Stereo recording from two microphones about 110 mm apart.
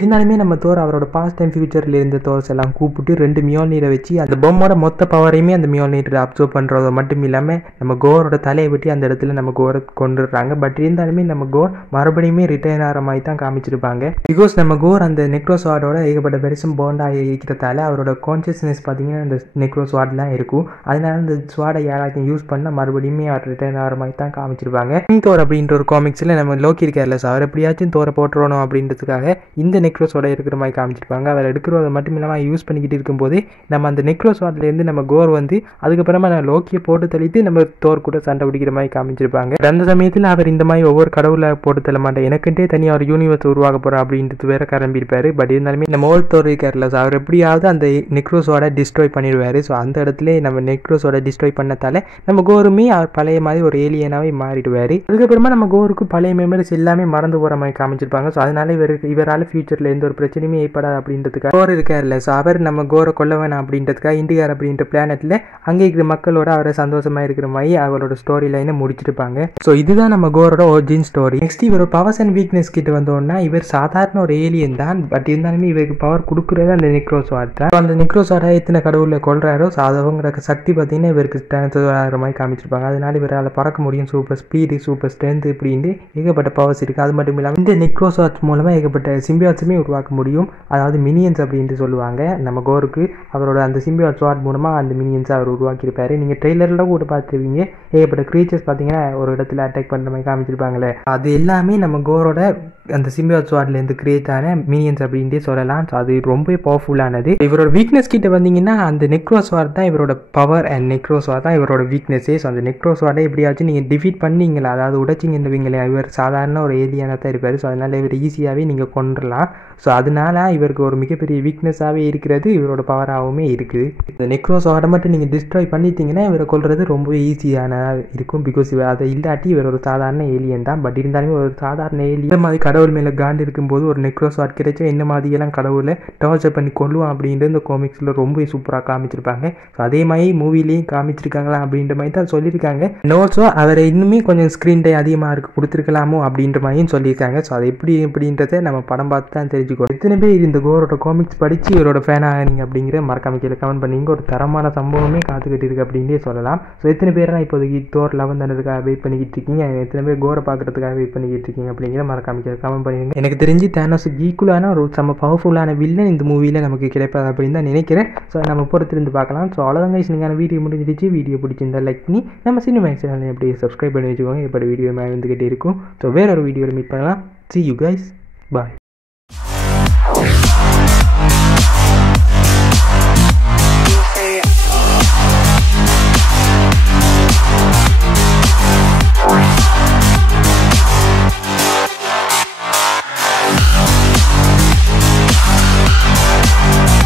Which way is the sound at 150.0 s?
10° right (ahead or behind).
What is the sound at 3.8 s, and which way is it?
A man's voice, 5° right (ahead or behind).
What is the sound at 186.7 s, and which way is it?
Music, centre (ahead or behind).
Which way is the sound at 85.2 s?
Centre (ahead or behind).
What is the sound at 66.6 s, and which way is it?
Speech, 30° left (ahead or behind).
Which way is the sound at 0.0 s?
15° right (ahead or behind).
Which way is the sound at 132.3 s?
20° right (ahead or behind).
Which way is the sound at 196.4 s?
Centre (ahead or behind).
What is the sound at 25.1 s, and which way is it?
Speech, 20° right (ahead or behind).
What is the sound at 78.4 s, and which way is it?
Speech, centre (ahead or behind).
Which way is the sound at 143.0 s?
25° right (ahead or behind).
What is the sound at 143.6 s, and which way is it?
A man's voice, 5° right (ahead or behind).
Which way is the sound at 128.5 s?
25° right (ahead or behind).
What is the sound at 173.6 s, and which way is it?
Speech, 10° right (ahead or behind).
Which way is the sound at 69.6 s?
25° right (ahead or behind).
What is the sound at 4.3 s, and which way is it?
A man's voice, 25° right (ahead or behind).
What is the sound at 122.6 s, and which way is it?
Speech, 20° right (ahead or behind).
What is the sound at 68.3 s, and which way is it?
Speech, 25° left (ahead or behind).